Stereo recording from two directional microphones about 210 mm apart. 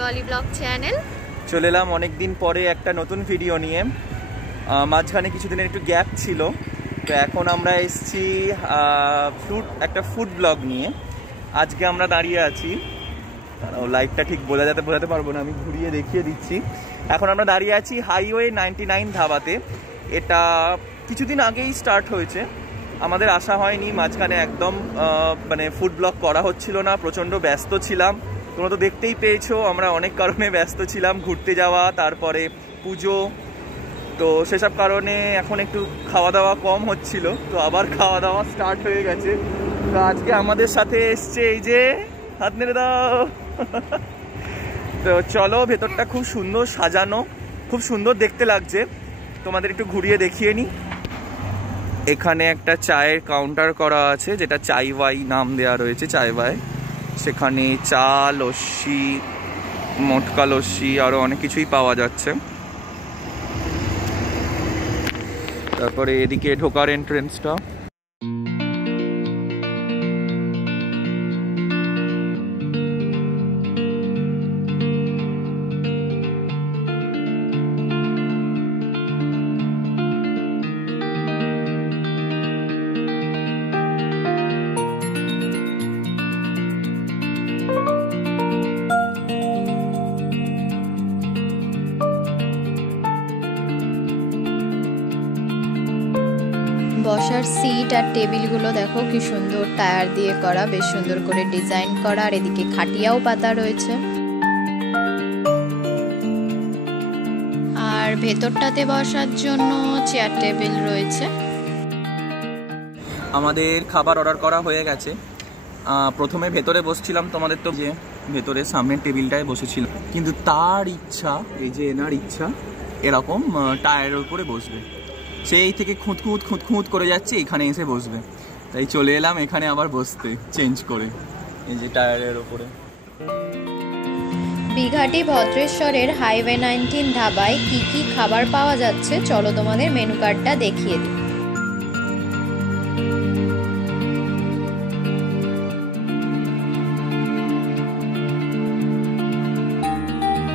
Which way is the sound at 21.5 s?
15° right (ahead or behind).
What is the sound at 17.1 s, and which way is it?
Speech, 15° right (ahead or behind).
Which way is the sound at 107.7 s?
Centre (ahead or behind).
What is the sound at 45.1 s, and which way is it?
Speech, 10° right (ahead or behind).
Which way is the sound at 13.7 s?
15° right (ahead or behind).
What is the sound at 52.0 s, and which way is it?
Speech, 15° right (ahead or behind).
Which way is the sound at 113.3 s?
20° right (ahead or behind).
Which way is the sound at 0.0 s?
Centre (ahead or behind).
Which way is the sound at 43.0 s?
10° right (ahead or behind).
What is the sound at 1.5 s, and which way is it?
Speech, 15° right (ahead or behind).